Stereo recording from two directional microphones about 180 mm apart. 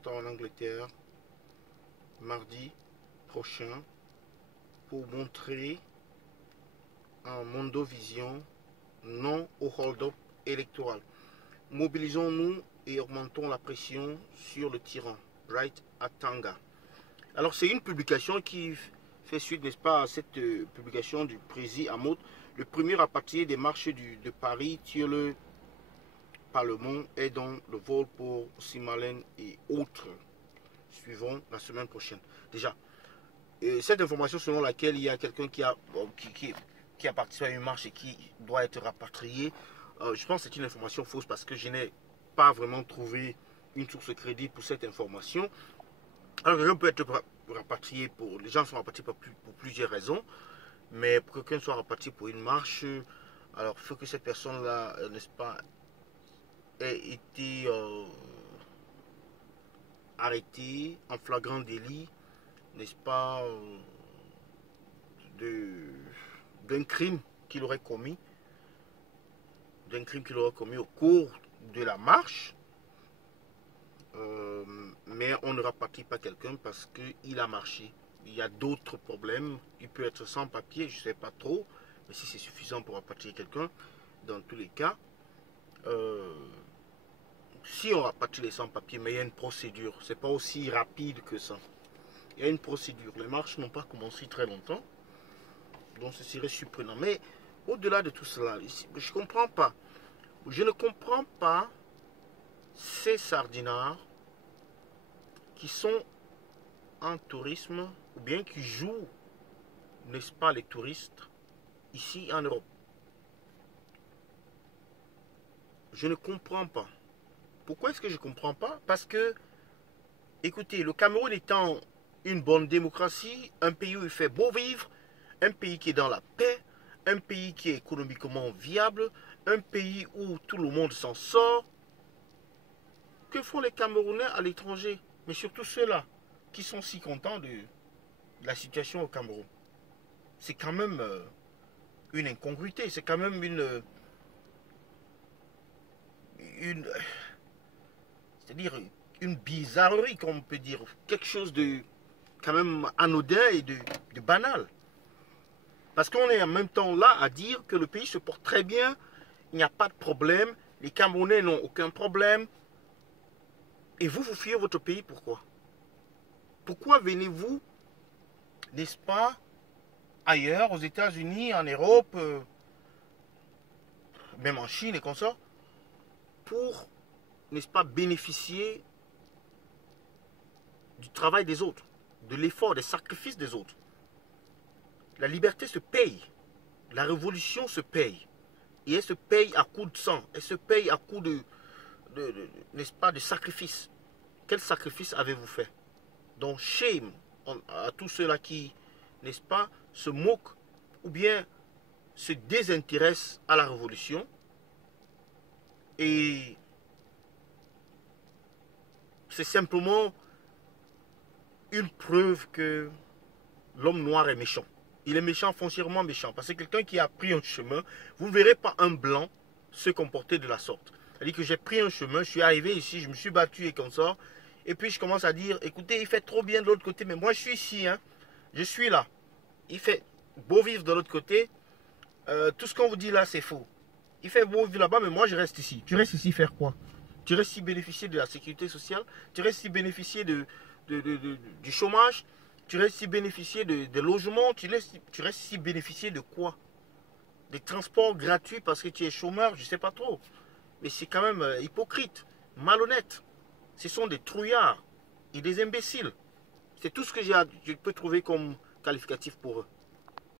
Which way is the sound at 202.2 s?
10° left (ahead or behind).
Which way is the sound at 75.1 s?
15° left (ahead or behind).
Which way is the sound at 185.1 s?
10° left (ahead or behind).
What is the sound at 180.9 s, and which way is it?
Speech, 15° left (ahead or behind).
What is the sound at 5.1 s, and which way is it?
Speech, 15° left (ahead or behind).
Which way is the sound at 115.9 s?
15° left (ahead or behind).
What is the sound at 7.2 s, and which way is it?
Speech, 15° left (ahead or behind).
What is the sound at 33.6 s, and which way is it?
Speech, 15° left (ahead or behind).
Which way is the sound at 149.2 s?
5° left (ahead or behind).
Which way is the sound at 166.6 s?
15° left (ahead or behind).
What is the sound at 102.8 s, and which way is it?
Speech, 10° left (ahead or behind).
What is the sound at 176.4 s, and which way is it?
Speech, 15° left (ahead or behind).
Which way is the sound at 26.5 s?
10° left (ahead or behind).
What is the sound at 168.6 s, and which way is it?
Speech, 5° left (ahead or behind).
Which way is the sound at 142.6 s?
10° left (ahead or behind).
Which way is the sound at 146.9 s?
10° left (ahead or behind).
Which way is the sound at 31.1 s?
15° left (ahead or behind).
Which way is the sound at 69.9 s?
10° left (ahead or behind).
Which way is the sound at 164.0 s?
10° left (ahead or behind).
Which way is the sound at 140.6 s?
10° left (ahead or behind).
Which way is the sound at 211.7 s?
10° left (ahead or behind).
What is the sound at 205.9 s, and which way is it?
Speech, 10° left (ahead or behind).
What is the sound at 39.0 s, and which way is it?
Speech, 5° left (ahead or behind).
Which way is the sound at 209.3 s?
10° left (ahead or behind).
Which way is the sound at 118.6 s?
10° left (ahead or behind).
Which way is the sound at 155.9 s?
10° left (ahead or behind).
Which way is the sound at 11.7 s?
15° left (ahead or behind).